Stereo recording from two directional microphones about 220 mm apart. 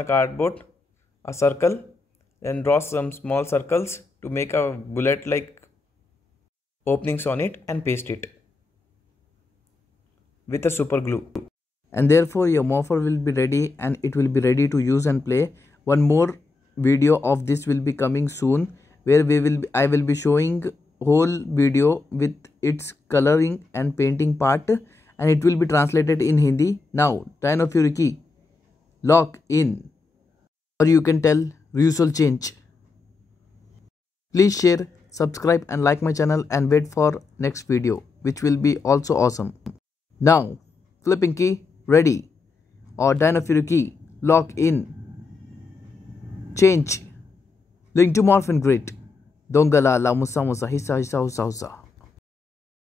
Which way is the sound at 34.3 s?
15° left (ahead or behind).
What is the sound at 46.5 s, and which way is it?
Speech, 15° left (ahead or behind).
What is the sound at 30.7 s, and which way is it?
Speech, 15° left (ahead or behind).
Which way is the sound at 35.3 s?
15° left (ahead or behind).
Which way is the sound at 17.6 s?
10° left (ahead or behind).